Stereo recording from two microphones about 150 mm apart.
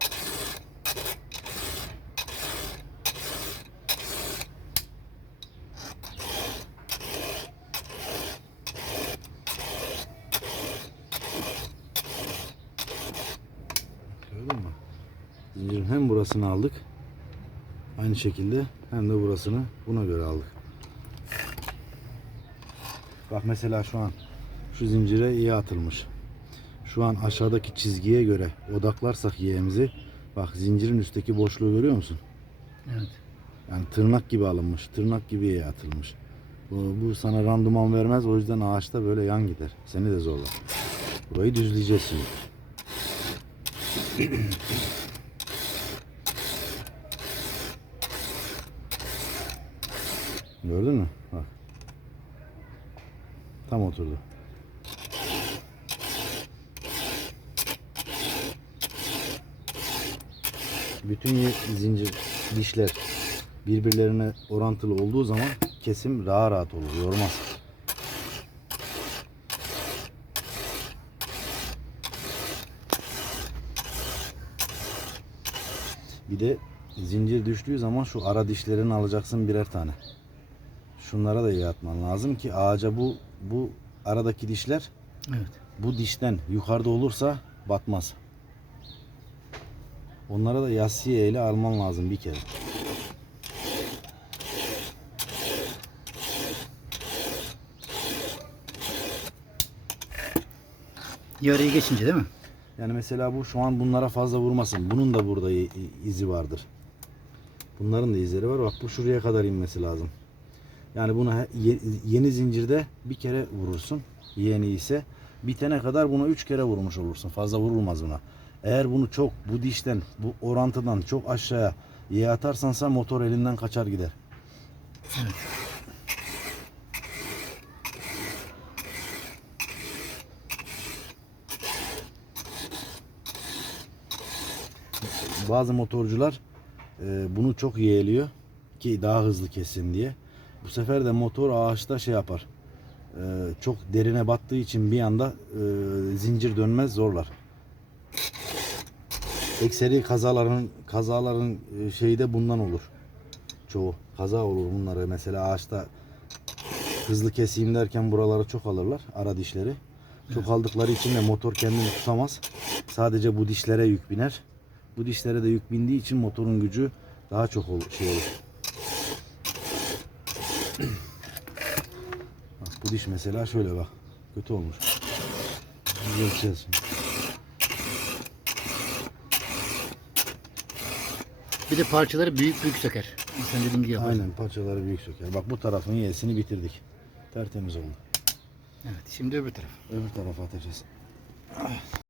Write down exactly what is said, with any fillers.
Zincirin hem burasını aldık, aynı şekilde hem de burasını buna göre aldık. Bak mesela şu an şu zincire iyi atılmış. Şu an aşağıdaki çizgiye göre odaklarsak yeğimizi, bak zincirin üstteki boşluğu görüyor musun? Evet. Yani tırnak gibi alınmış, tırnak gibi iğe atılmış. Bu, bu sana randıman vermez, o yüzden ağaçta böyle yan gider. Seni de zorlar. Burayı düzleyeceğiz şimdi. Gördün mü? Bak. Tam oturdu. Bütün zincir dişler birbirlerine orantılı olduğu zaman kesim rahat rahat olur, yormaz. Bir de zincir düştüğü zaman şu ara dişlerini alacaksın birer tane. Şunlara da iyi atman lazım ki ağaca bu bu aradaki dişler, evet, bu dişten yukarıda olursa batmaz. Onlara da yassiye ile alman lazım bir kere. Yarıyı geçince değil mi? Yani mesela bu şu an bunlara fazla vurmasın. Bunun da burada izi vardır. Bunların da izleri var. Bak bu şuraya kadar inmesi lazım. Yani buna yeni zincirde bir kere vurursun. Yeni ise bitene kadar buna üç kere vurmuş olursun. Fazla vurulmaz buna. Eğer bunu çok bu dişten, bu orantıdan çok aşağıya iğe atarsansa motor elinden kaçar gider. Evet. Bazı motorcular e, bunu çok yeğliyor ki daha hızlı kessin diye. Bu sefer de motor ağaçta şey yapar. E, çok derine battığı için bir anda e, zincir dönmez, zorlar. Ekseri kazaların kazaların şeyi de bundan olur. Çoğu kaza olur bunları. Mesela ağaçta hızlı keseyim derken buraları çok alırlar, ara dişleri. Çok aldıkları için de motor kendini tutamaz. Sadece bu dişlere yük biner. Bu dişlere de yük bindiği için motorun gücü daha çok olur, şey olur. Bak, bu diş mesela şöyle bak. Kötü olmuş. Göreceğiz şimdi. Bir de parçaları büyük büyük söker. Sen dediğin gibi yaparsın. Aynen, parçaları büyük söker. Bak bu tarafın yesini bitirdik. Tertemiz oldu. Evet, şimdi öbür taraf. Öbür tarafa atacağız.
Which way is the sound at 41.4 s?
30° right (ahead or behind).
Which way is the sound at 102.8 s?
15° right (ahead or behind).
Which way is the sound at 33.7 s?
30° right (ahead or behind).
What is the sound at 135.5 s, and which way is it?
Speech, 15° right (ahead or behind).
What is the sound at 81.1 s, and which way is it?
Speech, 25° right (ahead or behind).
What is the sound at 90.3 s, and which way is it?
Speech, 30° right (ahead or behind).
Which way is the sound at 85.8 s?
25° right (ahead or behind).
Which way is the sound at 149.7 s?
25° right (ahead or behind).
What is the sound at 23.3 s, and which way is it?
Speech, 15° right (ahead or behind).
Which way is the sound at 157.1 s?
25° right (ahead or behind).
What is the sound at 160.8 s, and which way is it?
A man's voice, 20° right (ahead or behind).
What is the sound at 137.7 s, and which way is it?
Speech, 35° right (ahead or behind).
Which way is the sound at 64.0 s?
30° right (ahead or behind).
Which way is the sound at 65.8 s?
20° right (ahead or behind).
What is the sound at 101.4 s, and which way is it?
Speech, 5° left (ahead or behind).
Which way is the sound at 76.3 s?
30° right (ahead or behind).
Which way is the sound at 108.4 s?
30° right (ahead or behind).